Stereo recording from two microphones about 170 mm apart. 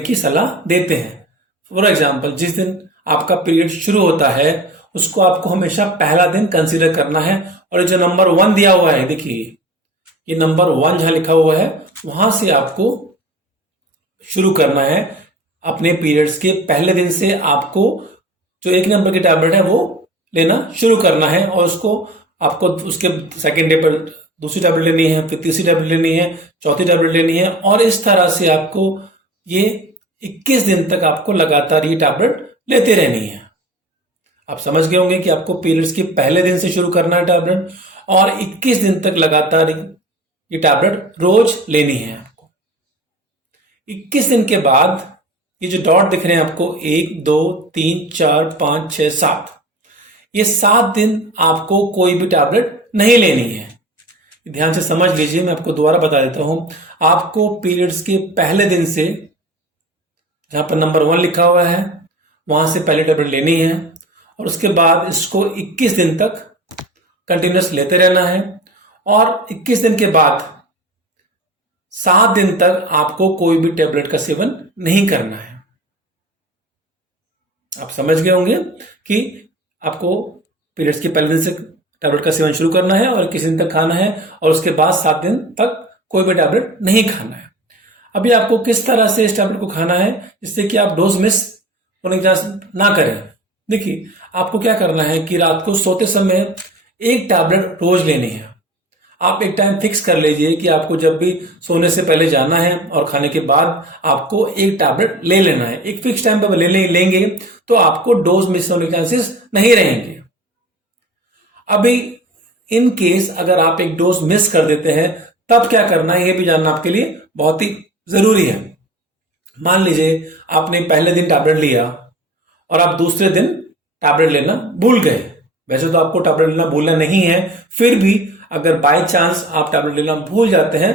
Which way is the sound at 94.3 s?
50° right (ahead or behind).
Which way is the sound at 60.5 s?
50° right (ahead or behind).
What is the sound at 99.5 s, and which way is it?
A man's voice, 50° right (ahead or behind).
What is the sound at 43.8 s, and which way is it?
Speech, 50° right (ahead or behind).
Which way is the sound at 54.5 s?
50° right (ahead or behind).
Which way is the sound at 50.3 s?
50° right (ahead or behind).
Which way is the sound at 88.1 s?
50° right (ahead or behind).